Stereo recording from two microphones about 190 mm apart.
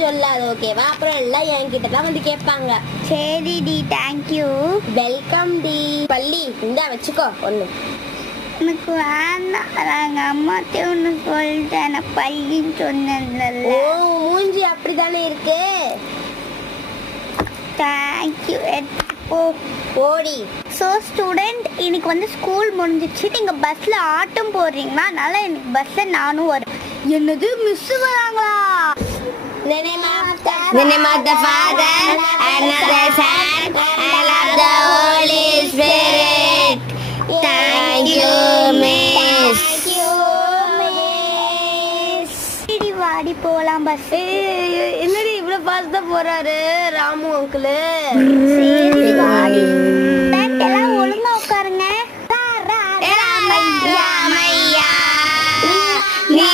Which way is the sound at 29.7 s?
30° right (ahead or behind).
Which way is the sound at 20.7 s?
10° right (ahead or behind).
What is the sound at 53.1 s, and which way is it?
Child singing, centre (ahead or behind).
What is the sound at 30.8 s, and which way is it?
Speech, centre (ahead or behind).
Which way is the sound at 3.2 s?
Centre (ahead or behind).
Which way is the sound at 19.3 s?
Centre (ahead or behind).